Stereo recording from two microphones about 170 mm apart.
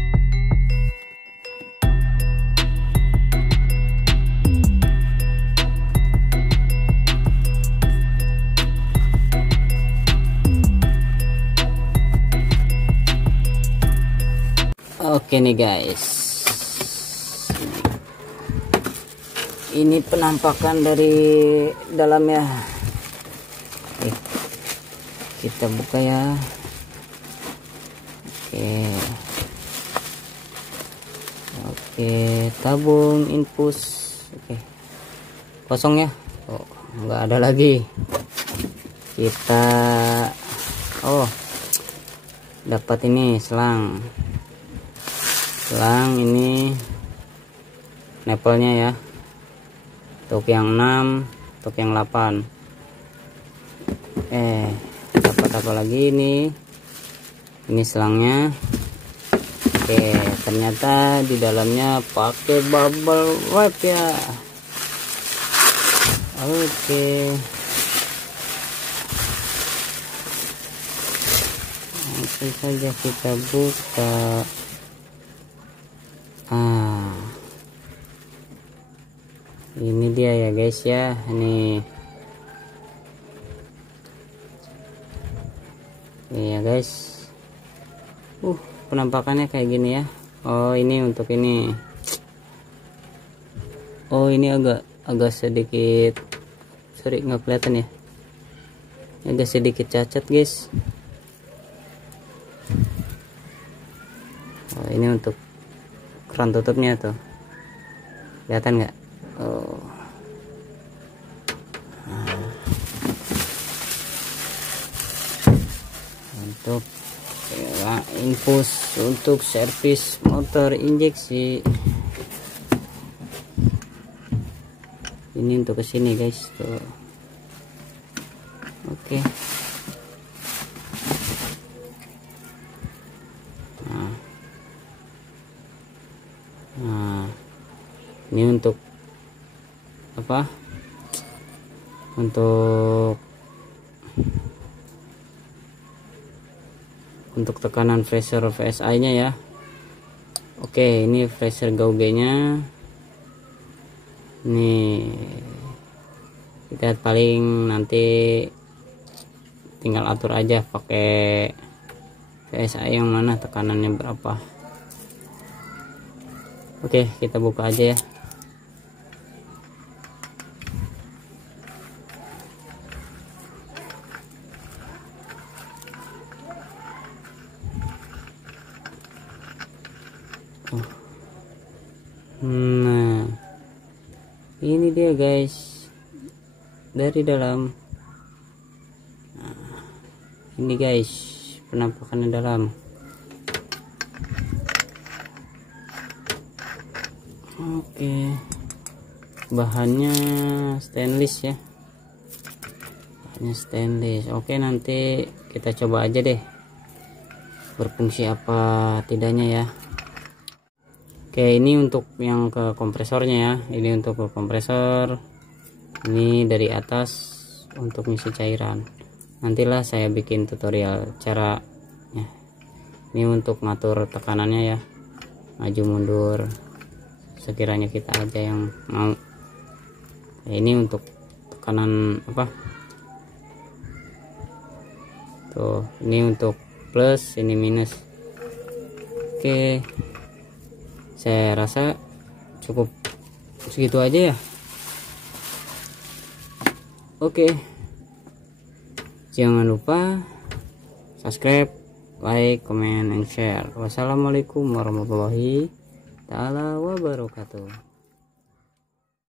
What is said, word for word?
Oke nih guys, ini penampakan dari dalam ya. Oke, kita buka ya. Oke, oke, tabung infus. Oke, kosong ya. Oh, nggak ada lagi. Kita, oh, dapat ini selang. Selang ini nepelnya ya, untuk yang enam, untuk yang delapan. Eh, dapat apa lagi ini? Ini selangnya. Oke, ternyata di dalamnya pakai bubble wrap ya. Oke. Langsung saja kita buka. Ah, ini dia ya guys ya. Ini ini ya guys. Uh penampakannya kayak gini ya. Oh ini untuk ini. Oh ini agak agak sedikit, sorry nggak kelihatan ya, agak sedikit cacat guys. Oh ini untuk keran tutupnya tuh, kelihatan nggak? Oh. Nah. Untuk ya, infus untuk servis motor injeksi. Ini untuk kesini guys tuh. Oke. Nah. Nah, ini untuk apa? Untuk untuk tekanan pressure V S I-nya ya. Oke, ini pressure gauge-nya. Nih, kita paling nanti tinggal atur aja pakai V S I yang mana, tekanannya berapa. Oke, kita buka aja ya. Oh. Nah, ini dia guys, dari dalam. Nah, ini guys penampakannya dalam. Oke, bahannya stainless ya, bahannya stainless. Oke, nanti kita coba aja deh berfungsi apa tidaknya ya. Oke, ini untuk yang ke kompresornya ya. Ini untuk ke kompresor, ini dari atas untuk ngisi cairan. Nantilah saya bikin tutorial cara ya. Ini untuk ngatur tekanannya ya, maju mundur sekiranya kita aja yang mau. Nah, ini untuk tekanan apa tuh, ini untuk plus, ini minus. Oke, saya rasa cukup segitu aja ya. Oke, jangan lupa subscribe, like, comment, and share. Wassalamualaikum warahmatullahi taala wabarakatuh.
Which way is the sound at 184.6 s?
25° left (ahead or behind).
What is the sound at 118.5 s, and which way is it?
Speech, 30° left (ahead or behind).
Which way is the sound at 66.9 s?
20° left (ahead or behind).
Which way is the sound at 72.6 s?
15° left (ahead or behind).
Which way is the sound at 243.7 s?
30° left (ahead or behind).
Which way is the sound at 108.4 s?
15° left (ahead or behind).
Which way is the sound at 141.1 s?
25° left (ahead or behind).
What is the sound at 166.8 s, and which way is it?
Speech, 25° left (ahead or behind).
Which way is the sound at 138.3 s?
25° left (ahead or behind).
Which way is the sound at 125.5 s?
30° left (ahead or behind).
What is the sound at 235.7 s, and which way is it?
Speech, 25° left (ahead or behind).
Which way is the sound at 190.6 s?
30° left (ahead or behind).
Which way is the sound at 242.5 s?
25° left (ahead or behind).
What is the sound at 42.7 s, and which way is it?
A man's voice, 20° left (ahead or behind).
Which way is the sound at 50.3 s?
20° left (ahead or behind).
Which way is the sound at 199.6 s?
25° left (ahead or behind).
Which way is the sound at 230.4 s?
25° left (ahead or behind).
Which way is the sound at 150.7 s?
25° left (ahead or behind).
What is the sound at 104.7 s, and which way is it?
A man's voice, 20° left (ahead or behind).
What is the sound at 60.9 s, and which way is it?
Speech, 15° left (ahead or behind).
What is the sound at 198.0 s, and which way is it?
Speech, 30° left (ahead or behind).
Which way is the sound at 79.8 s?
20° left (ahead or behind).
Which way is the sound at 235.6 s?
25° left (ahead or behind).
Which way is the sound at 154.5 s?
25° left (ahead or behind).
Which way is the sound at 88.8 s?
20° left (ahead or behind).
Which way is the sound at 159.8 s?
25° left (ahead or behind).